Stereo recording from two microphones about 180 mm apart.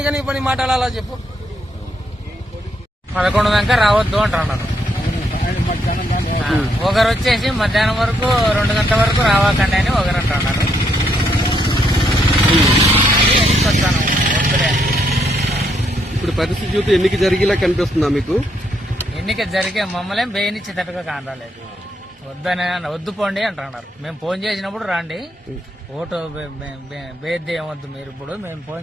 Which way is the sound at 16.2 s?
Centre (ahead or behind).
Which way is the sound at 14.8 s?
60° right (ahead or behind).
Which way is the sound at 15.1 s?
35° right (ahead or behind).